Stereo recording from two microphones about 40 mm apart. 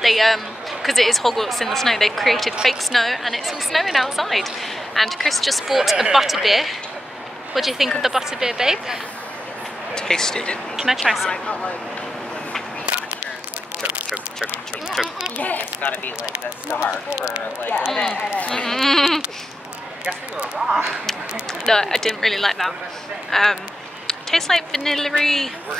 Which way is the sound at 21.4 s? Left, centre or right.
Centre.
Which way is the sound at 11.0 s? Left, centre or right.
Centre.